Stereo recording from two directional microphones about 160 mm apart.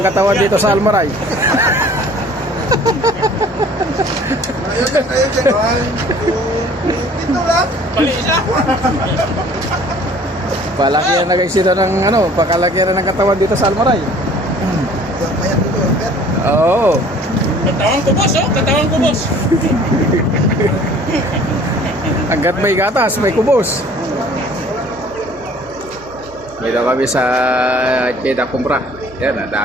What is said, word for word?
Katawan dito sa Almaray. Palaki yan nag-exito ng ano, pakalaki yan ng katawan dito sa Almaray. Oo. Katawan ko boss, oh, katawan ko boss. Hanggat may gatas, may kubos. Dito kami sa Jeddah Umrah. Yan,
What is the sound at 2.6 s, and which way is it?
Vehicle, 20° right (ahead or behind).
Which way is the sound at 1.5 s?
15° right (ahead or behind).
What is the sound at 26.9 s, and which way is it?
Speech, 5° right (ahead or behind).